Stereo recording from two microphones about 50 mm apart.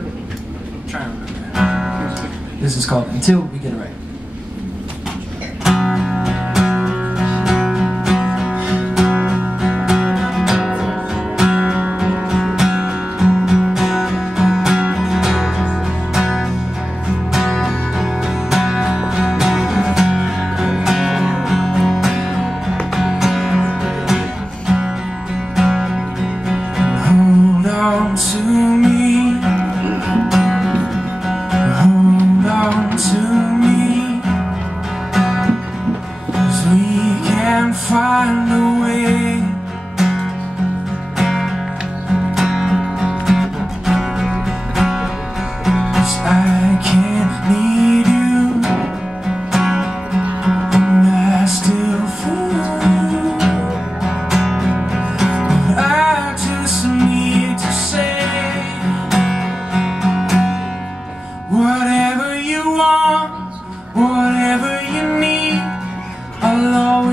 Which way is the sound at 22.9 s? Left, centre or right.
Centre.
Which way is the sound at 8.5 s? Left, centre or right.
Centre.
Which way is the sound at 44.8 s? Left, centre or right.
Centre.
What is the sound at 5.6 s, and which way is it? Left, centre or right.
Music, centre.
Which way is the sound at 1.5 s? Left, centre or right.
Centre.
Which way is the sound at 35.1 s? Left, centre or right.
Centre.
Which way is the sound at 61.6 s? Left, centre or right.
Centre.